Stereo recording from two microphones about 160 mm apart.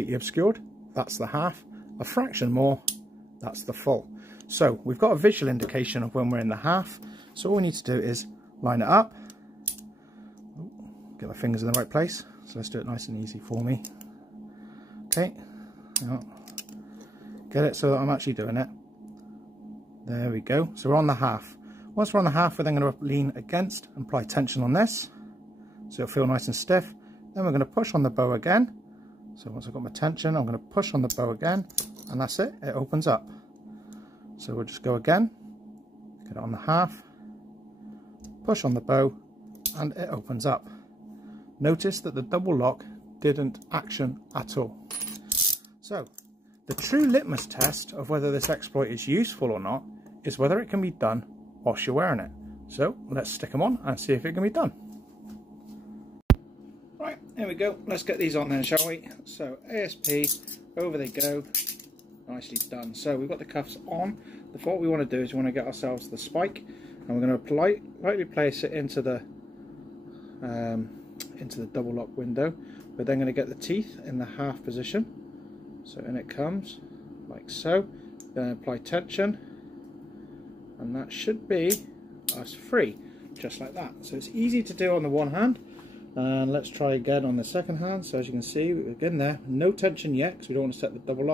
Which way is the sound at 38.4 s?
25° right (ahead or behind).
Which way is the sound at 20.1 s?
20° right (ahead or behind).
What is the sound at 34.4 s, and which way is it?
Speech, 20° right (ahead or behind).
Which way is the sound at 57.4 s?
Centre (ahead or behind).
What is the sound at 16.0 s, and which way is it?
Speech, 20° right (ahead or behind).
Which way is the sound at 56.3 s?
Centre (ahead or behind).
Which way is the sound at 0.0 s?
15° right (ahead or behind).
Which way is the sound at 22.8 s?
15° right (ahead or behind).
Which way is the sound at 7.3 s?
30° right (ahead or behind).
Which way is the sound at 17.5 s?
20° right (ahead or behind).